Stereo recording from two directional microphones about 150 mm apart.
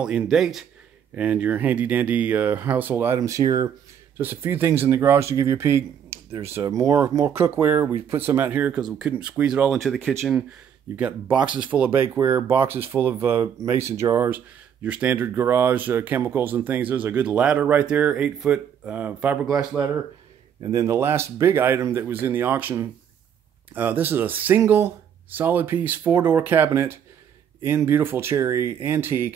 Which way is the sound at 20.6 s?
20° right (ahead or behind).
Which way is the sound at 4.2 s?
15° right (ahead or behind).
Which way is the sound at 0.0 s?
5° right (ahead or behind).